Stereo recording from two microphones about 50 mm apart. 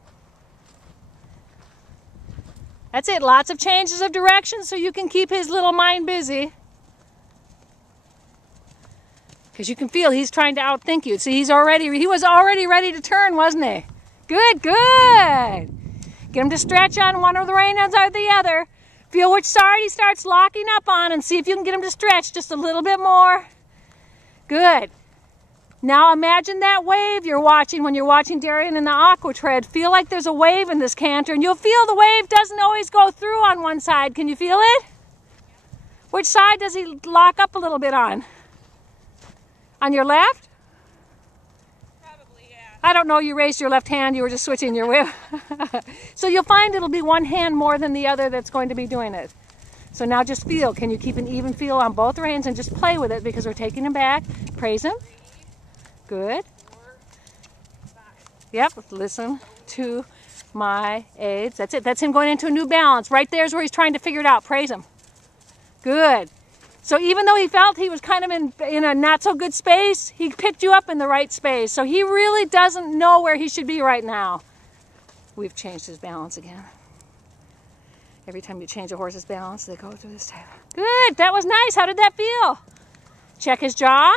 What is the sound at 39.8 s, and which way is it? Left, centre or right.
Speech, left.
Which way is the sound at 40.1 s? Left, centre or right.
Centre.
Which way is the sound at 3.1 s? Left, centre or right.
Left.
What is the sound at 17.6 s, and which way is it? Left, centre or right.
Speech, centre.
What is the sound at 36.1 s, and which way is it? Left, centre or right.
Speech, left.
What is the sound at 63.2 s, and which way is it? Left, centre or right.
Speech, centre.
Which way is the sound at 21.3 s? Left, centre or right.
Left.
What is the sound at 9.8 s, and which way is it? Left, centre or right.
A woman's voice, centre.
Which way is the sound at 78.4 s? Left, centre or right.
Left.